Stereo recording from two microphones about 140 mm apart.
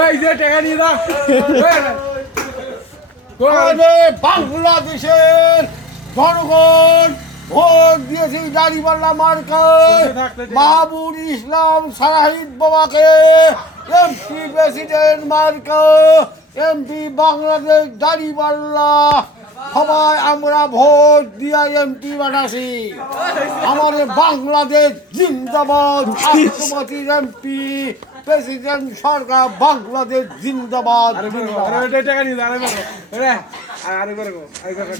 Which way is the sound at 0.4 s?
35° left (ahead or behind).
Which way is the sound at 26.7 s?
20° left (ahead or behind).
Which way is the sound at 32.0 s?
35° left (ahead or behind).